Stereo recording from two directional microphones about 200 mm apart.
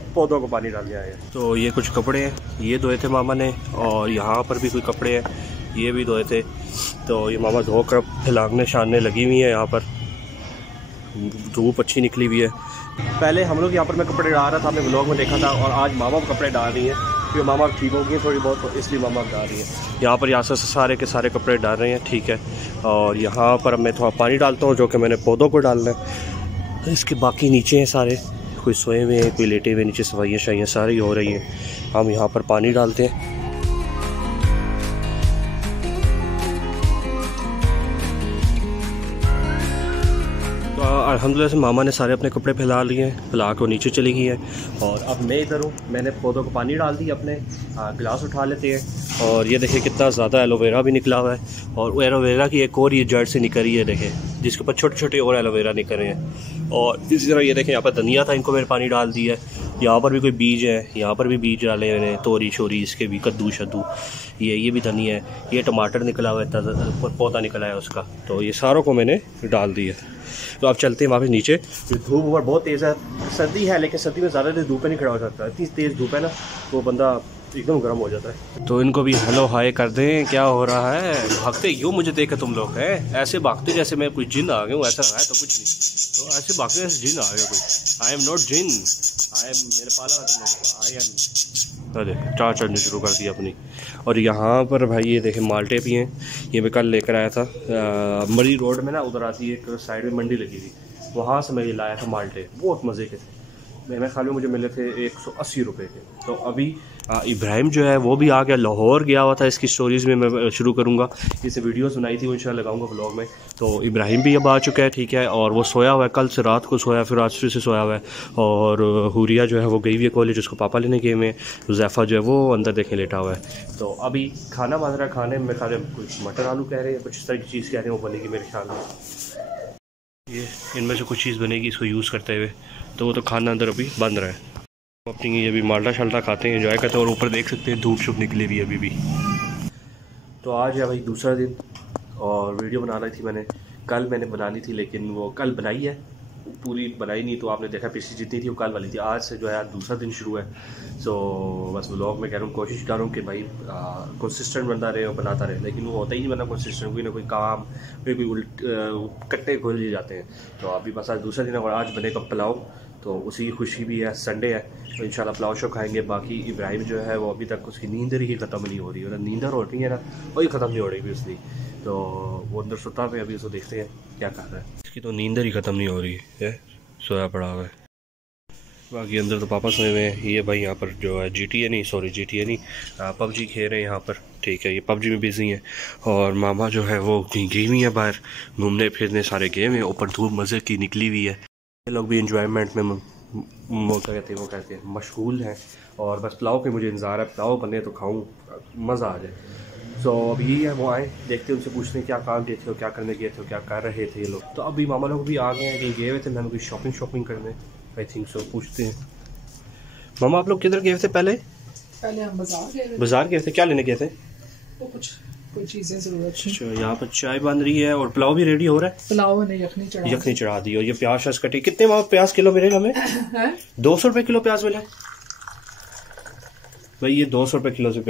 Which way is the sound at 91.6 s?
Centre (ahead or behind).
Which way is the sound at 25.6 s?
15° left (ahead or behind).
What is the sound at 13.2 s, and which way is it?
Speech, 15° right (ahead or behind).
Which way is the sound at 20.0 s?
5° left (ahead or behind).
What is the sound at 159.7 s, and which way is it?
Speech, 15° right (ahead or behind).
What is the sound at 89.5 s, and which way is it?
Speech, 30° right (ahead or behind).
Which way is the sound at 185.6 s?
15° left (ahead or behind).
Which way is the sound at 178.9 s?
Centre (ahead or behind).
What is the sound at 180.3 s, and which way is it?
Speech, 5° left (ahead or behind).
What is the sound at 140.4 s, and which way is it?
Speech, 15° right (ahead or behind).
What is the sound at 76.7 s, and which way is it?
Speech, 15° right (ahead or behind).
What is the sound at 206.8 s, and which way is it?
Speech, centre (ahead or behind).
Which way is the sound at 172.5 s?
15° right (ahead or behind).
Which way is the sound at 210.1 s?
10° right (ahead or behind).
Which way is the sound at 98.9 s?
10° right (ahead or behind).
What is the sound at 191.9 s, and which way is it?
Speech, 15° right (ahead or behind).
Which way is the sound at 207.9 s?
15° right (ahead or behind).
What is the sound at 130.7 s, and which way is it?
Speech, centre (ahead or behind).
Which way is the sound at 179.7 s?
20° left (ahead or behind).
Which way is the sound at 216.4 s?
Centre (ahead or behind).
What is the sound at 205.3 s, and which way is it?
Speech, 10° right (ahead or behind).